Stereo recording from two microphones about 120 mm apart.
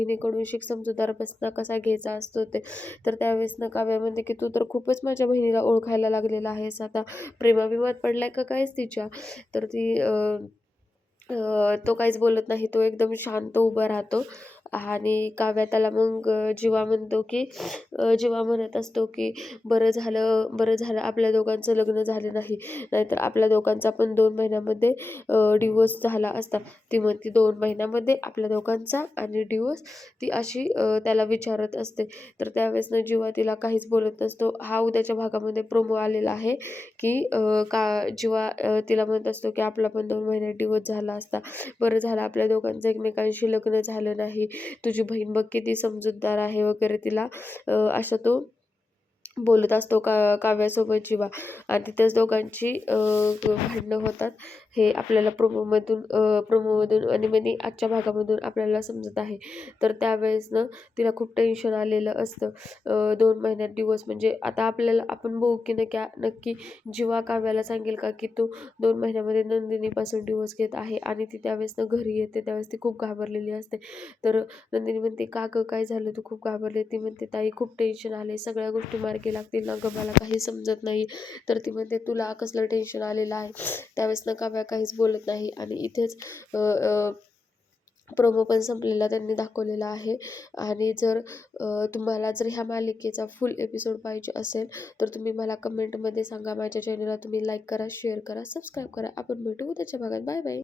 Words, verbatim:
बहिणीकडून शिक समजूतदार प्रश्न कसा घ्यायचा असतो ते. तर त्यावेळेस ना काव्या म्हणते की तू तर खूपच माझ्या बहिणीला ओळखायला लागलेला आहेस, आता प्रेमाभिमात पडलाय का कायच तिच्या. तर ती तो काहीच बोलत नाही, तो एकदम शांत उभा राहतो. आणि काव्या त्याला मग जीवा म्हणतो की जीवा म्हणत असतो की बरं झालं बरं झालं आपल्या दोघांचं लग्न झालं नाही, नाहीतर आपल्या दोघांचा पण दोन महिन्यामध्ये डिवोर्स झाला असता. ती म्हणती दोन महिन्यामध्ये आपल्या दोघांचा आणि डिवोर्स, ती अशी त्याला विचारत असते. तर त्यावेळेस ना जीवा तिला काहीच बोलत नसतो. हा उद्याच्या भागामध्ये प्रोमो आलेला आहे की का जीवा तिला म्हणत असतो की आपला पण दोन महिन्यात डिवोर्स झाला असता, बरं झालं आपल्या दोघांचं एकमेकांशी लग्न झालं नाही, तुझी बहीण बघ किती समजूतदार आहे वगैरे, तिला असा तो बोलत असतो का काव्यासोबत जीवा. आणि तिथेच दोघांची भांडणं होतात. हे आपल्याला प्रोमोमधून प्रोमोमधून आणि म्हणजे आजच्या भागामधून आपल्याला समजत आहे. तर त्यावेळेस ना तिला खूप टेन्शन आलेलं असतं. दोन महिन्यात दिवस म्हणजे आता आपल्याला आपण बघू की नक्की नक्की जीवा काव्याला सांगेल का की तू दोन महिन्यामध्ये नंदिनीपासून दिवस घेत आहे. आणि ती त्यावेळेस ना घरी येते, त्यावेळेस ती खूप घाबरलेली असते. तर नंदिनी म्हणते का गं काय झालं, तू खूप घाबरले. ती म्हणते ताई खूप टेन्शन आले, सगळ्या गोष्टी मार्गी लागतील ना गं, मला काही समजत नाही. तर ती म्हणते तुला कसलं टेन्शन आलेलं आहे. त्यावेळेस ना काव्या काहीच बोलत नाही. आणि इथेच प्रोमो पण संपलेला त्यांनी दाखवलेला आहे. आणि जर तुम्हाला जर ह्या मालिकेचा फुल एपिसोड पाहिजे असेल तर तुम्ही मला कमेंटमध्ये सांगा. माझ्या चॅनलला तुम्ही लाईक करा, शेअर करा, सबस्क्राईब करा. आपण भेटू त्याच्या भागात. Bye bye.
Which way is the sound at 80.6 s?
35° left (ahead or behind).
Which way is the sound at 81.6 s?
20° left (ahead or behind).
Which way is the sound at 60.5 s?
10° right (ahead or behind).